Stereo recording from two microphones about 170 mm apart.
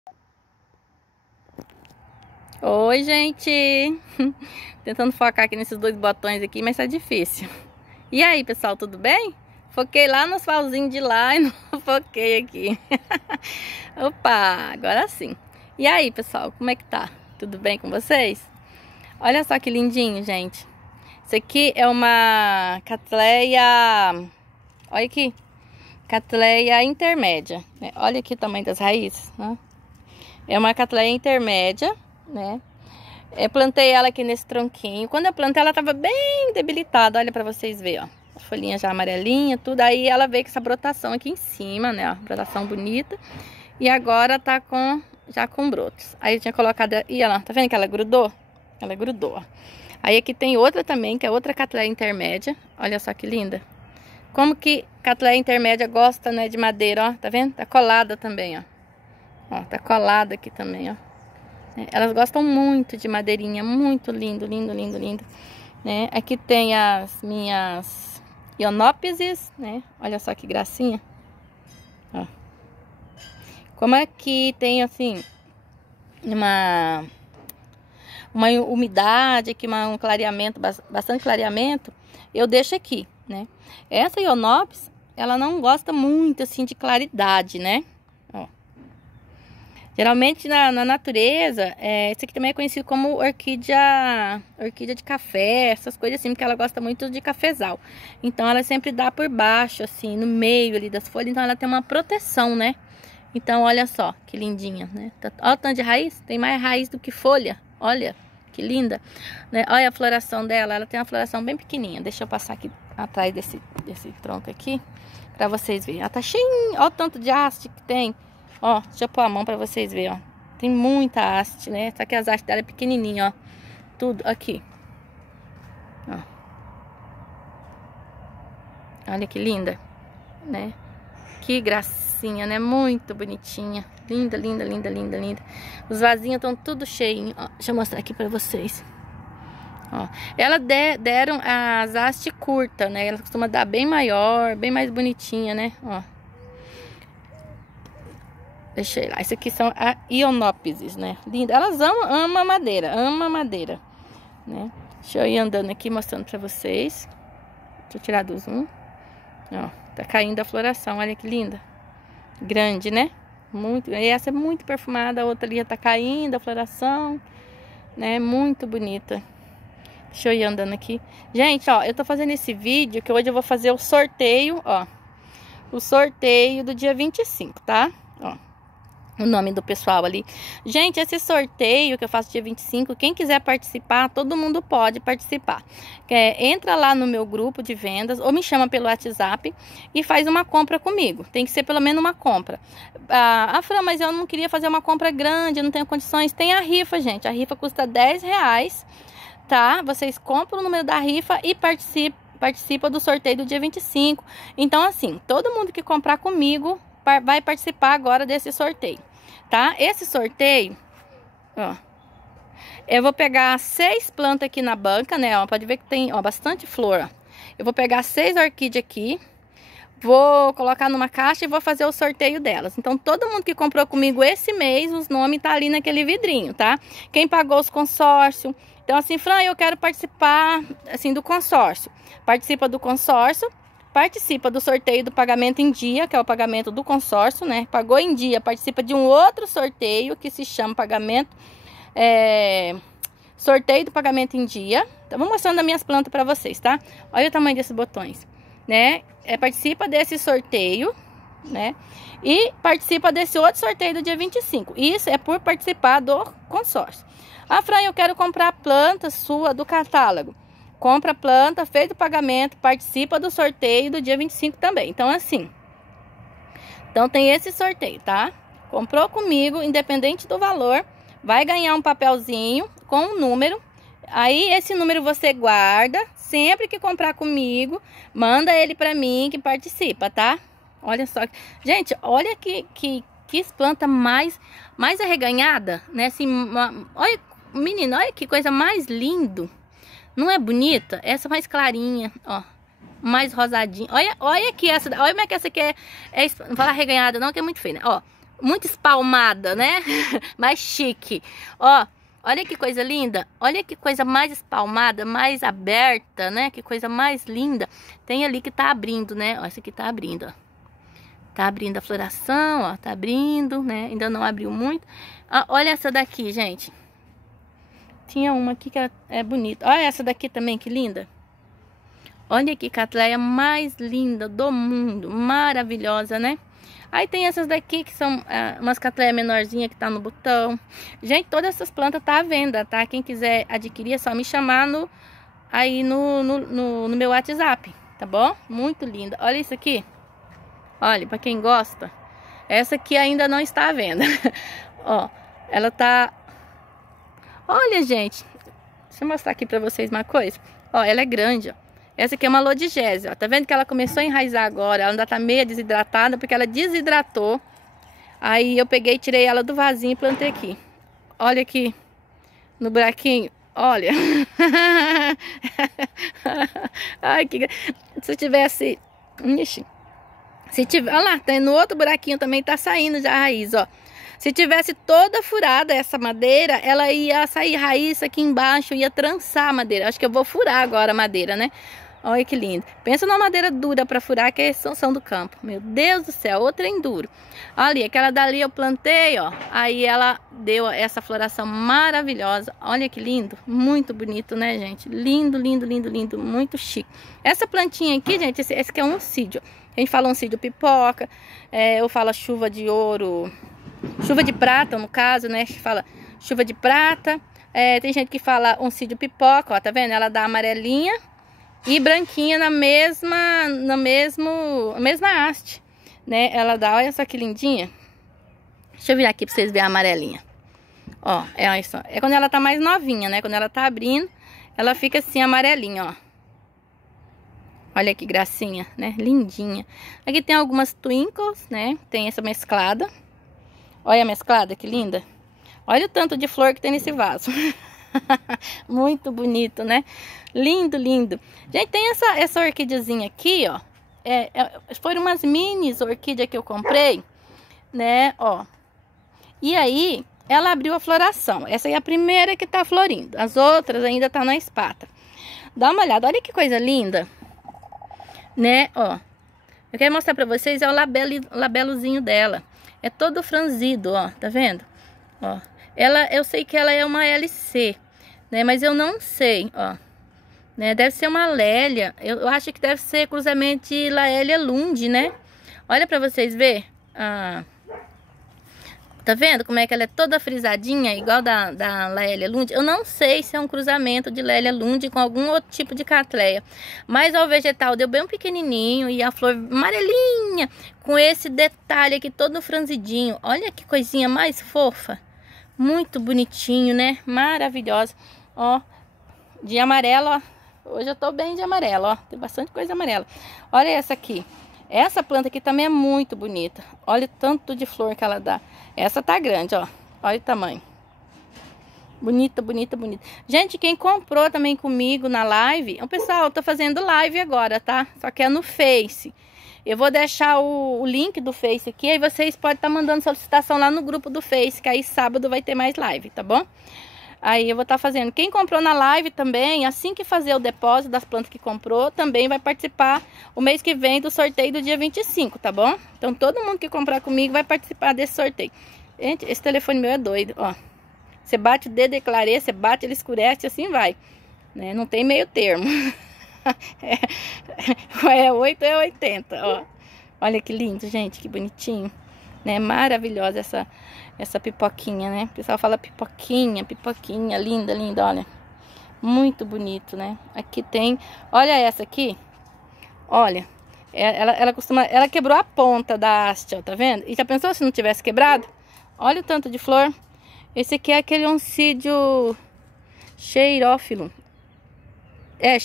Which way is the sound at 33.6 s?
Centre (ahead or behind).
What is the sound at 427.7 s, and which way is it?
Speech, 5° left (ahead or behind).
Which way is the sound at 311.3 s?
Centre (ahead or behind).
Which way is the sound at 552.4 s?
Centre (ahead or behind).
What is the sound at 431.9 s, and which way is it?
Speech, centre (ahead or behind).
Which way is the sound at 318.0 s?
5° left (ahead or behind).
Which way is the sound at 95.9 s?
5° left (ahead or behind).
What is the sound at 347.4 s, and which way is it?
Speech, 10° left (ahead or behind).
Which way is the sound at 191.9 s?
Centre (ahead or behind).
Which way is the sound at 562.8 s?
15° right (ahead or behind).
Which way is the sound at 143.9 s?
Centre (ahead or behind).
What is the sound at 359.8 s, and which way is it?
Speech, centre (ahead or behind).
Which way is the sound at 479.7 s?
5° right (ahead or behind).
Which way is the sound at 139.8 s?
Centre (ahead or behind).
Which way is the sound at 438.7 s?
10° right (ahead or behind).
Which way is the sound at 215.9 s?
5° right (ahead or behind).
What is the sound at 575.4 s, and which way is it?
Speech, 5° right (ahead or behind).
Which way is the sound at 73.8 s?
5° left (ahead or behind).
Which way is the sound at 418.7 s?
5° right (ahead or behind).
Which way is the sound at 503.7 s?
Centre (ahead or behind).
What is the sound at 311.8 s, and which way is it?
A woman's voice, centre (ahead or behind).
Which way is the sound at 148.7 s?
5° right (ahead or behind).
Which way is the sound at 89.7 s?
5° left (ahead or behind).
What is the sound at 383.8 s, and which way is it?
Speech, 5° left (ahead or behind).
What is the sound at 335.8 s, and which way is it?
Speech, centre (ahead or behind).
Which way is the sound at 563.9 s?
10° right (ahead or behind).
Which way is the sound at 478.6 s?
5° right (ahead or behind).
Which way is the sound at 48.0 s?
Centre (ahead or behind).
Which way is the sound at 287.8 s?
5° left (ahead or behind).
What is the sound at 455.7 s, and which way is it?
A woman's voice, centre (ahead or behind).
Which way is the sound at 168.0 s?
Centre (ahead or behind).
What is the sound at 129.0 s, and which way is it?
Speech, 5° left (ahead or behind).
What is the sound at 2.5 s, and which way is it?
Speech, centre (ahead or behind).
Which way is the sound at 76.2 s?
5° left (ahead or behind).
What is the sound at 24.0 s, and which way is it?
A woman's voice, centre (ahead or behind).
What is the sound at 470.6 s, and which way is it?
A woman's voice, 5° right (ahead or behind).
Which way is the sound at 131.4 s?
5° left (ahead or behind).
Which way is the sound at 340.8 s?
5° left (ahead or behind).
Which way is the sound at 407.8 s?
Centre (ahead or behind).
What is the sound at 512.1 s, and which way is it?
Speech, centre (ahead or behind).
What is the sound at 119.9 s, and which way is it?
Speech, centre (ahead or behind).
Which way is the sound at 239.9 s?
Centre (ahead or behind).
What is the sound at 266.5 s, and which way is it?
A woman's voice, centre (ahead or behind).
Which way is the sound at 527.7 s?
5° left (ahead or behind).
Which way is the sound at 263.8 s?
5° left (ahead or behind).